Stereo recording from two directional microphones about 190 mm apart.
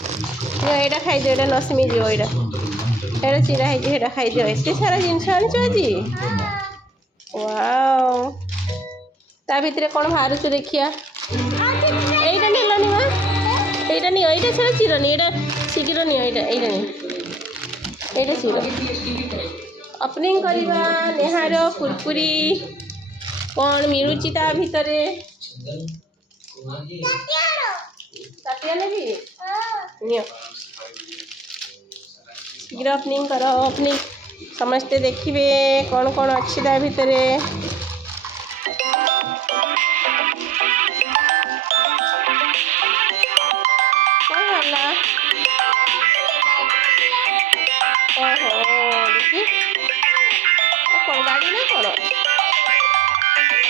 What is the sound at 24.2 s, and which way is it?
Speech, 15° left (ahead or behind).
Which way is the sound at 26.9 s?
25° left (ahead or behind).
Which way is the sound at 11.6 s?
30° left (ahead or behind).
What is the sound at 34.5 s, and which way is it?
A woman's voice, 5° left (ahead or behind).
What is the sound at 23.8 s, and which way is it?
Speech, 30° left (ahead or behind).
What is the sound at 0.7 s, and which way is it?
A woman's voice, 5° left (ahead or behind).